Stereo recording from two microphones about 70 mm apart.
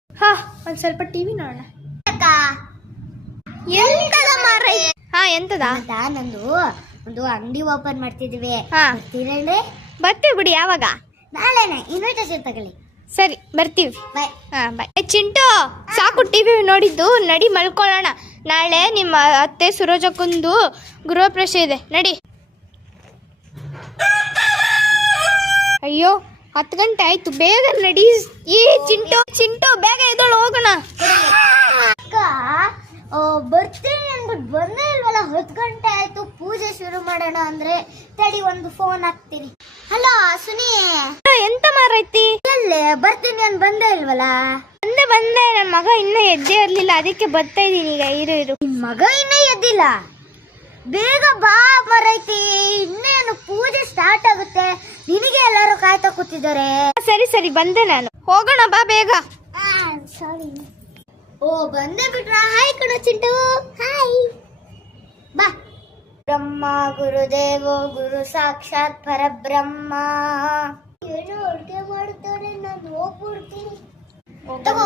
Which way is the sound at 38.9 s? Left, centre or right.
Right.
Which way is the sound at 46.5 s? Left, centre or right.
Centre.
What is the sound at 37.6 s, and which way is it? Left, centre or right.
Child singing, right.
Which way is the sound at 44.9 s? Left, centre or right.
Right.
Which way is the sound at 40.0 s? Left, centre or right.
Right.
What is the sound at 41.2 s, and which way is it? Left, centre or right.
A child's voice, right.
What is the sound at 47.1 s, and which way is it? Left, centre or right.
Child singing, right.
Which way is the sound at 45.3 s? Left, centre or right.
Right.